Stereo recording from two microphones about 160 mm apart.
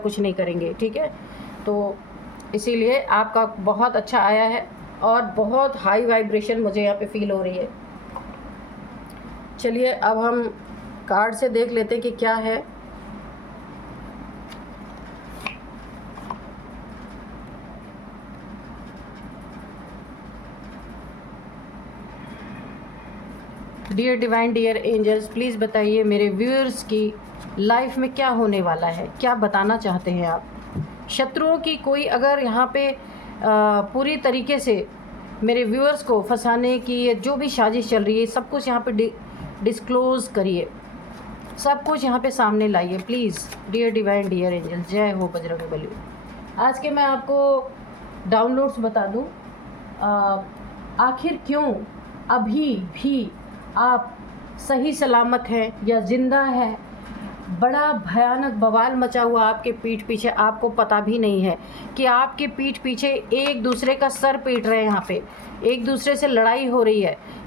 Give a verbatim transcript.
कुछ नहीं करेंगे, ठीक है। तो इसीलिए आपका बहुत अच्छा आया है और बहुत हाई वाइब्रेशन मुझे यहाँ पे फील हो रही है। चलिए अब हम कार्ड से देख लेते हैं कि क्या है। Dear divine, dear angels, please बताइए मेरे व्यूअर्स की लाइफ में क्या होने वाला है, क्या बताना चाहते हैं आप। शत्रुओं की कोई अगर यहाँ पे आ, पूरी तरीके से मेरे व्यूअर्स को फंसाने की जो भी साजिश चल रही है, सब कुछ यहाँ पे डि, डिस्क्लोज़ करिए, सब कुछ यहाँ पे सामने लाइए please. Dear divine, dear angels, जय हो बजरंगबली। आज के मैं आपको डाउनलोड्स बता दूँ। आखिर क्यों अभी भी आप सही सलामत हैं या ज़िंदा है, बड़ा भयानक बवाल मचा हुआ आपके पीठ पीछे, आपको पता भी नहीं है कि आपके पीठ पीछे एक दूसरे का सर पीट रहे हैं, यहाँ पे एक दूसरे से लड़ाई हो रही है।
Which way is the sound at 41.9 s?
65° left (ahead or behind).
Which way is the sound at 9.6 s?
40° left (ahead or behind).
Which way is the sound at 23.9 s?
70° left (ahead or behind).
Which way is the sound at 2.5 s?
65° left (ahead or behind).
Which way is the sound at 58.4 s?
75° left (ahead or behind).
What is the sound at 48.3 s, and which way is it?
A woman's voice, 75° left (ahead or behind).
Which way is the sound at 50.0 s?
75° left (ahead or behind).